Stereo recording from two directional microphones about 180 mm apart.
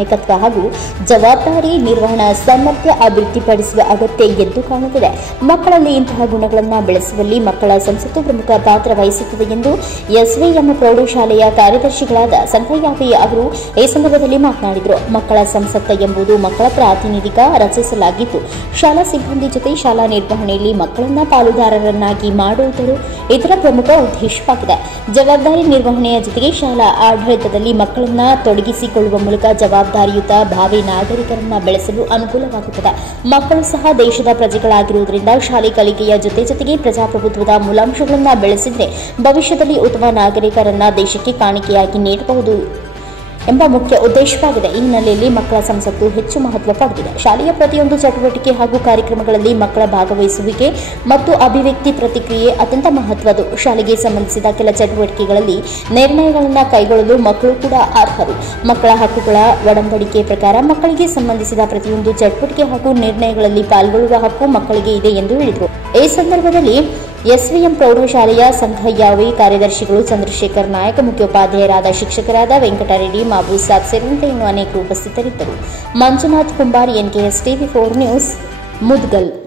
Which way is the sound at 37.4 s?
30° right (ahead or behind).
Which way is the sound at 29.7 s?
30° right (ahead or behind).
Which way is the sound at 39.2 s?
25° right (ahead or behind).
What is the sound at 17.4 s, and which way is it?
Speech, 25° right (ahead or behind).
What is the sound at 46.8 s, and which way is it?
Speech, 30° right (ahead or behind).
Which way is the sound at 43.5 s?
30° right (ahead or behind).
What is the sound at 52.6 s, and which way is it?
Speech, 30° right (ahead or behind).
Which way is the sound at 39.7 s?
30° right (ahead or behind).